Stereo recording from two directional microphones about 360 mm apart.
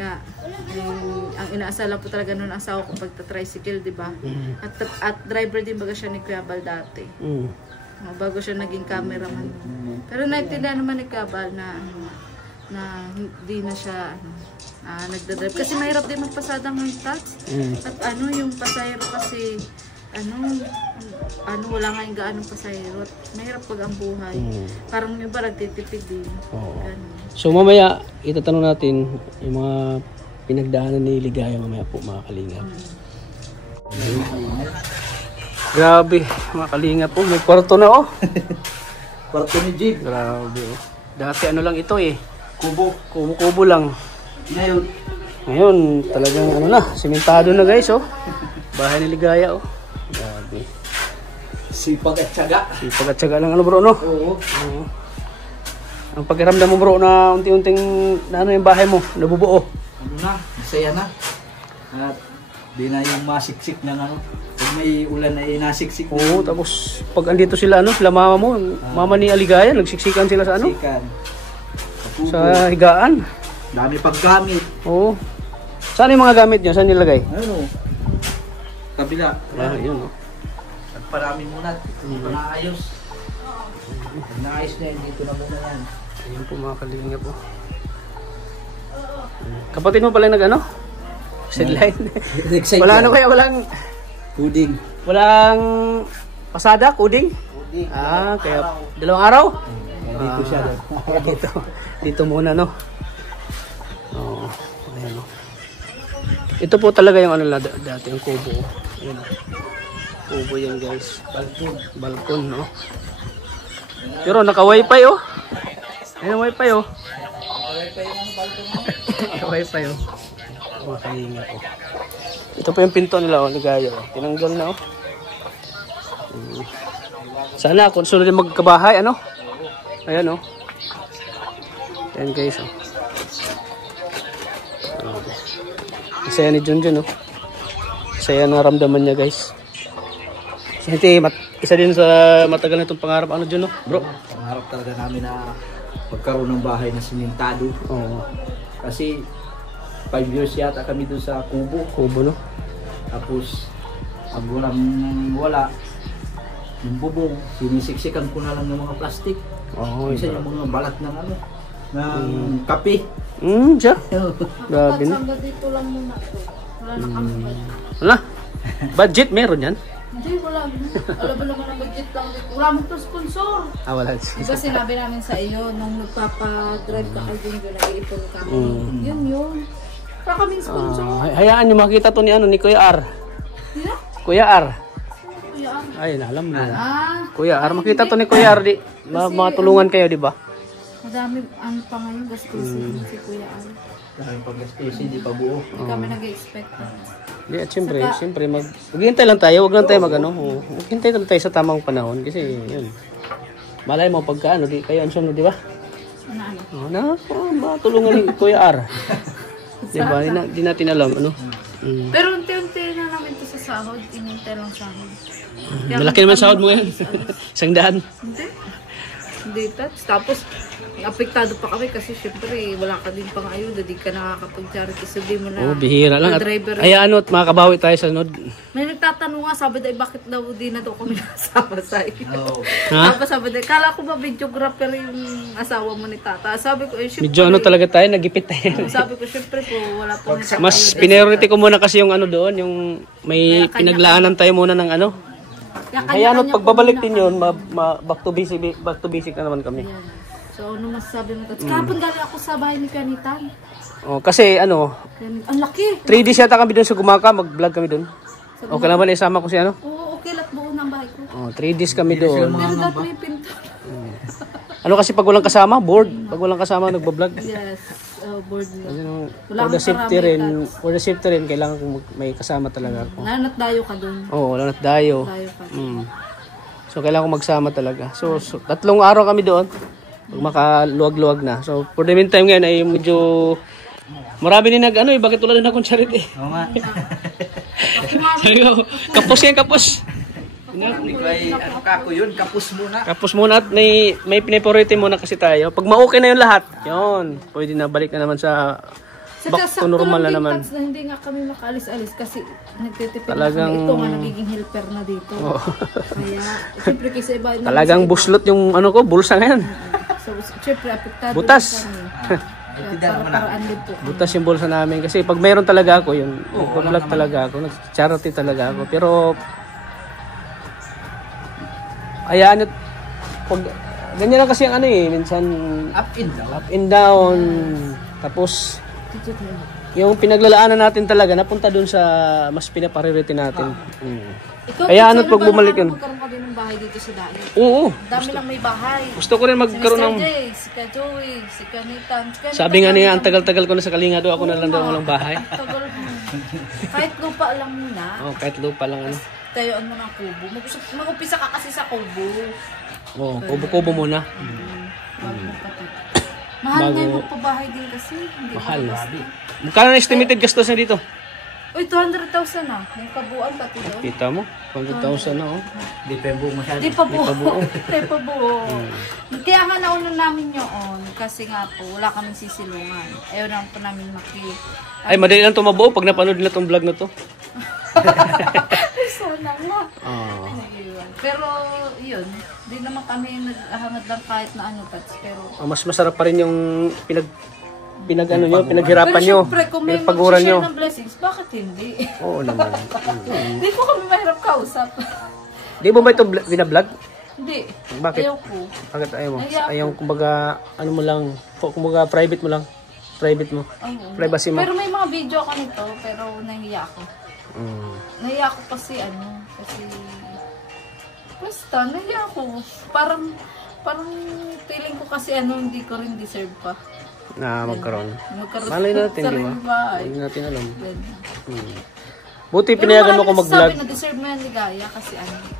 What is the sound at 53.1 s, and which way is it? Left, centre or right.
Speech, centre.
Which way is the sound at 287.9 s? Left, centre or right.
Centre.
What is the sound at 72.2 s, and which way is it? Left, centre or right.
Speech, centre.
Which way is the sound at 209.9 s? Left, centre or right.
Centre.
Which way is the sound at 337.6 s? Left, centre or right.
Centre.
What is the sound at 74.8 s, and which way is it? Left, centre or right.
Speech, centre.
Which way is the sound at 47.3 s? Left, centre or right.
Centre.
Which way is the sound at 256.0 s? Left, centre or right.
Centre.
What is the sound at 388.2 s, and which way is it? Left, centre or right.
Speech, centre.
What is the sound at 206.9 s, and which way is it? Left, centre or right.
Speech, centre.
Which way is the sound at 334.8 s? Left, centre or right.
Centre.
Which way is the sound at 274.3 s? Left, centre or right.
Centre.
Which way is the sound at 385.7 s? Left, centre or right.
Centre.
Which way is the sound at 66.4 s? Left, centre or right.
Centre.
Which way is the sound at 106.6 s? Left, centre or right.
Centre.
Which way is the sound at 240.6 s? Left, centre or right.
Centre.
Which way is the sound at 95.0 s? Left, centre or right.
Centre.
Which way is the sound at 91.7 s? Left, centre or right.
Centre.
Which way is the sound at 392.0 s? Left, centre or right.
Centre.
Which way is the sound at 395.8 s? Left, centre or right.
Centre.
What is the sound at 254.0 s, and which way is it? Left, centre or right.
A man's voice, centre.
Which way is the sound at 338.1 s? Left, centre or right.
Centre.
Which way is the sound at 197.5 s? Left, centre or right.
Centre.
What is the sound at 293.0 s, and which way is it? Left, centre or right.
Speech, centre.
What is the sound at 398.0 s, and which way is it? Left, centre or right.
Speech, centre.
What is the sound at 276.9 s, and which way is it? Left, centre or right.
A man's voice, centre.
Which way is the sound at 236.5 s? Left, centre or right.
Centre.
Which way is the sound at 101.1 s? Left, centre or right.
Centre.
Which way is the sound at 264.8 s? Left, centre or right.
Centre.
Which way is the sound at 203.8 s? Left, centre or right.
Centre.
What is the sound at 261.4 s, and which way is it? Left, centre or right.
Speech, centre.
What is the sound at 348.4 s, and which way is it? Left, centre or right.
A man's voice, centre.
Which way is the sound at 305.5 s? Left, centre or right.
Centre.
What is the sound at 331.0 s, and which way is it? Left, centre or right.
Speech, centre.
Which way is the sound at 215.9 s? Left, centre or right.
Centre.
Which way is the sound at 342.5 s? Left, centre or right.
Centre.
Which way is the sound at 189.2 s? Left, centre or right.
Centre.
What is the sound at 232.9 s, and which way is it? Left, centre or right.
Speech, centre.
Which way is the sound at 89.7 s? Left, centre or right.
Centre.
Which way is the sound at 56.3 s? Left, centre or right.
Centre.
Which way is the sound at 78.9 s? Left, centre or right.
Left.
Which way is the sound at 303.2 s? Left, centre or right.
Centre.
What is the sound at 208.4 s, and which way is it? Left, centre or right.
Speech, centre.